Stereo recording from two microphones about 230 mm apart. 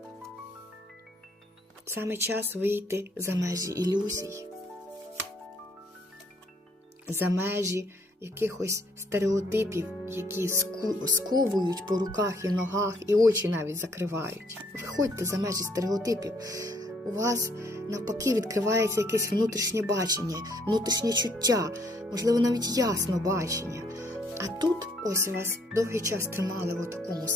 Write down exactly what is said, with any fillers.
Саме час вийти за межі ілюзій, за межі якихось стереотипів, які сковують по руках і ногах, і очі навіть закривають. Виходьте за межі стереотипів. У вас, навпаки, відкривається якесь внутрішнє бачення, внутрішнє чуття, можливо, навіть ясно бачення. А тут ось вас довгий час тримали в такому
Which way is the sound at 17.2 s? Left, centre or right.
Centre.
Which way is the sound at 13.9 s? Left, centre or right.
Centre.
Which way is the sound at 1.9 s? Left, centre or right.
Centre.